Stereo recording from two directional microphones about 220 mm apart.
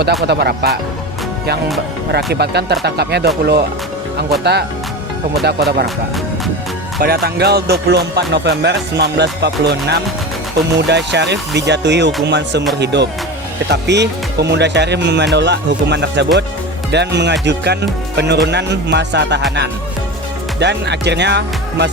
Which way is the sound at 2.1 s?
50° right (ahead or behind).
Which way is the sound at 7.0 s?
45° right (ahead or behind).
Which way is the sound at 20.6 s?
50° right (ahead or behind).